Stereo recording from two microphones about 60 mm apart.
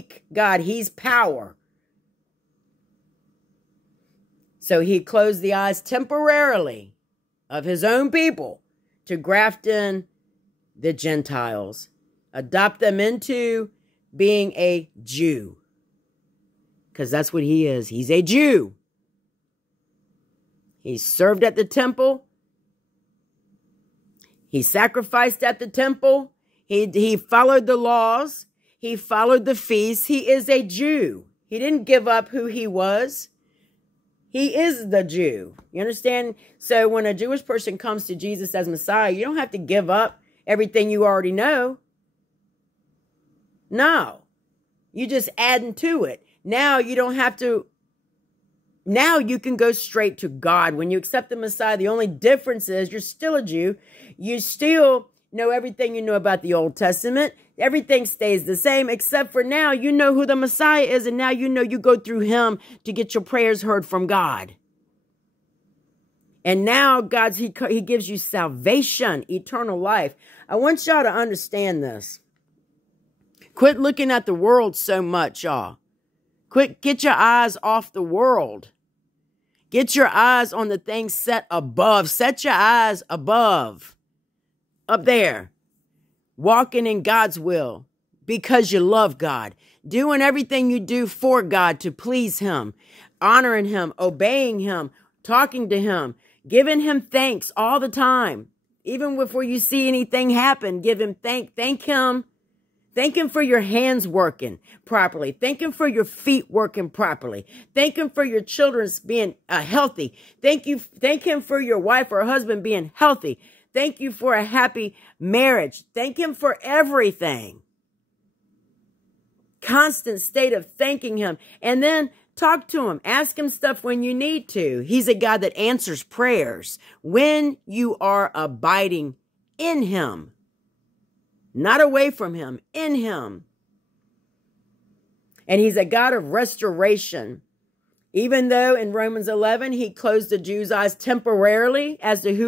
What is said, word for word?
God, he's power. So he closed the eyes temporarily of his own people to graft in the Gentiles, adopt them into being a Jew. Because that's what he is. He's a Jew. He served at the temple. He sacrificed at the temple. He, he followed the laws. He followed the feasts. He is a Jew. He didn't give up who he was. He is the Jew. You understand? So when a Jewish person comes to Jesus as Messiah, you don't have to give up everything you already know. No. You just adding to it. Now you don't have to. Now you can go straight to God. When you accept the Messiah, the only difference is you're still a Jew. You still know everything you know about the Old Testament. Everything stays the same, except for now you know who the Messiah is, and now you know you go through him to get your prayers heard from God. And now God's he, he gives you salvation, eternal life. I want y'all to understand this. Quit looking at the world so much, y'all. Quit, get your eyes off the world. Get your eyes on the things set above. Set your eyes above. Up there. Walking in God's will because you love God. Doing everything you do for God to please him. Honoring him. Obeying him. Talking to him. Giving him thanks all the time. Even before you see anything happen, give him thank. Thank him. Thank him for your hands working properly. Thank him for your feet working properly. Thank him for your children's being uh, healthy. Thank you. Thank him for your wife or husband being healthy. Thank you for a happy marriage. Thank him for everything. Constant state of thanking him. And then talk to him. Ask him stuff when you need to. He's a God that answers prayers when you are abiding in him. Not away from him, in him. And he's a God of restoration. Even though in Romans eleven, he closed the Jews' eyes temporarily as to who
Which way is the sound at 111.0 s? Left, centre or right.
Left.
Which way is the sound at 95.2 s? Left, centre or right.
Left.